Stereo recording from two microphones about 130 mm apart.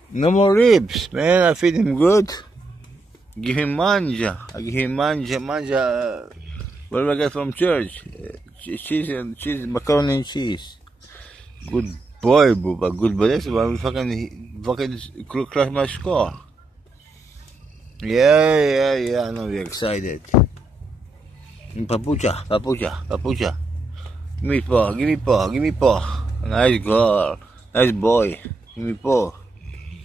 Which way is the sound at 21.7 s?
55° left (ahead or behind).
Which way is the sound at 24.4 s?
10° left (ahead or behind).